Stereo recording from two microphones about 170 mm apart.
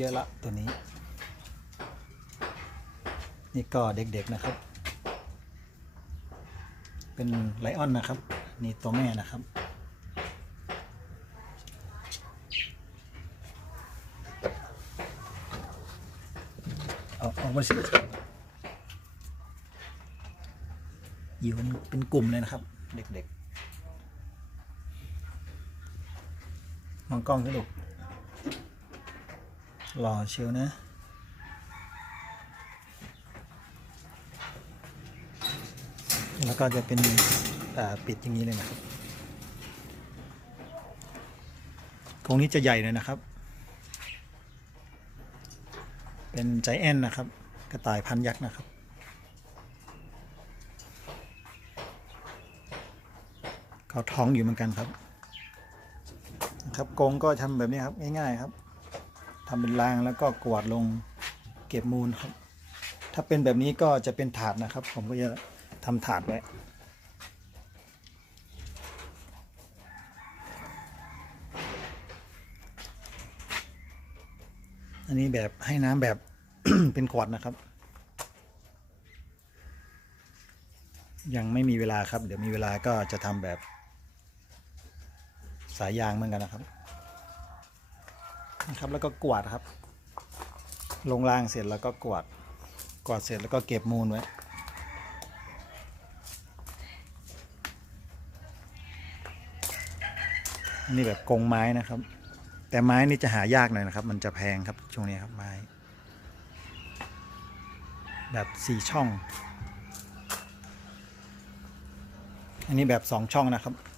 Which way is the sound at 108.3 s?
Centre (ahead or behind).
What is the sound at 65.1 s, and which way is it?
Speech, 10° right (ahead or behind).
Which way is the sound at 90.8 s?
15° left (ahead or behind).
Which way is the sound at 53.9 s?
5° right (ahead or behind).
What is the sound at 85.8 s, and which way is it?
Speech, centre (ahead or behind).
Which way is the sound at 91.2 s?
10° left (ahead or behind).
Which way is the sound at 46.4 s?
10° right (ahead or behind).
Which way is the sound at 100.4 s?
Centre (ahead or behind).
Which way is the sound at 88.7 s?
5° left (ahead or behind).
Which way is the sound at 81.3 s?
10° left (ahead or behind).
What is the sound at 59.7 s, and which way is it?
Speech, 5° right (ahead or behind).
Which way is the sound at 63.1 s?
Centre (ahead or behind).